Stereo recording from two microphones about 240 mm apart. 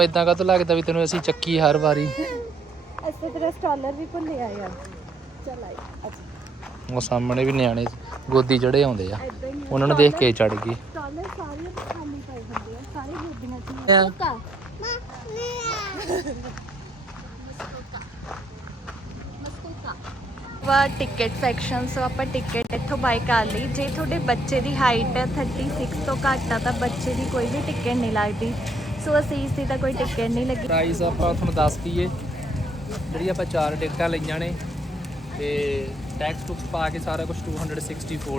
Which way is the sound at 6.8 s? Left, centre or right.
Centre.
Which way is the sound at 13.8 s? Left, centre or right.
Centre.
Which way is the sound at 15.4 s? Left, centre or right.
Centre.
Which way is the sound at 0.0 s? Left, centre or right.
Centre.